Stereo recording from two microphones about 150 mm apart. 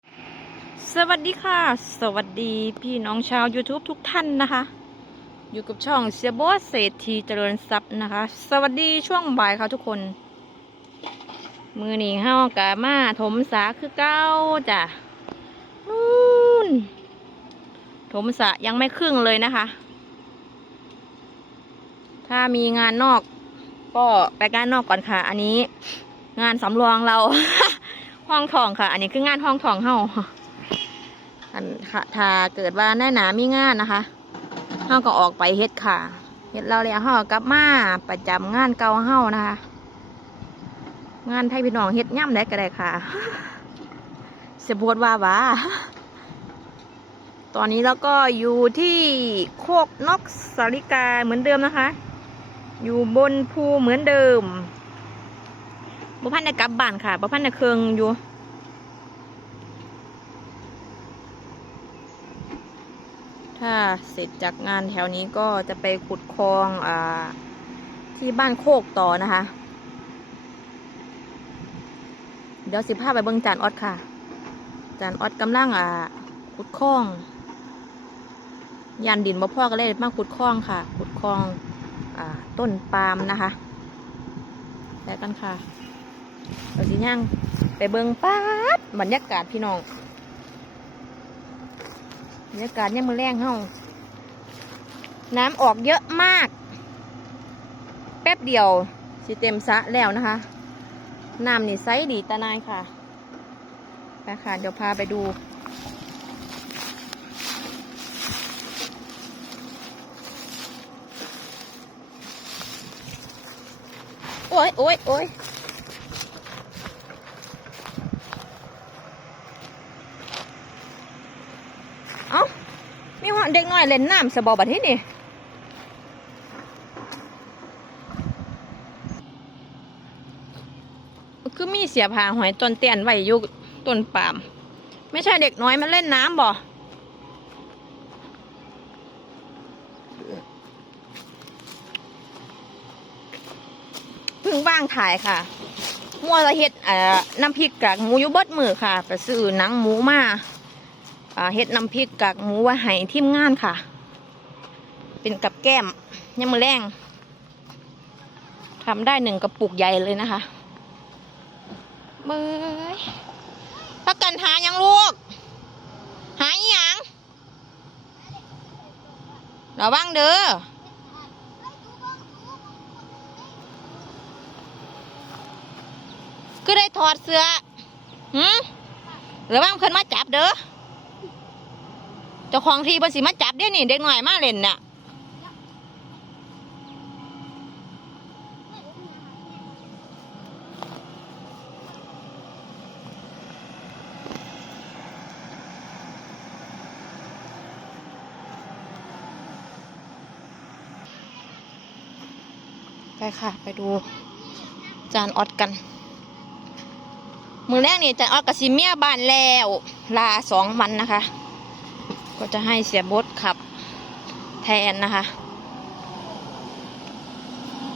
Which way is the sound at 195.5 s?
5° left (ahead or behind).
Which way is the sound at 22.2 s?
20° left (ahead or behind).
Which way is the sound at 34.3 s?
35° left (ahead or behind).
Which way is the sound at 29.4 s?
5° right (ahead or behind).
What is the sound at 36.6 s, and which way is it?
Speech, 20° right (ahead or behind).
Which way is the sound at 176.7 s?
Centre (ahead or behind).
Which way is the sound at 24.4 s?
10° left (ahead or behind).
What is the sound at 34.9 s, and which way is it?
A woman's voice, 35° right (ahead or behind).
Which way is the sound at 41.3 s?
20° right (ahead or behind).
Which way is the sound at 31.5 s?
15° right (ahead or behind).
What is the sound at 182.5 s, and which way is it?
A woman's voice, centre (ahead or behind).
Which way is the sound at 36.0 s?
15° right (ahead or behind).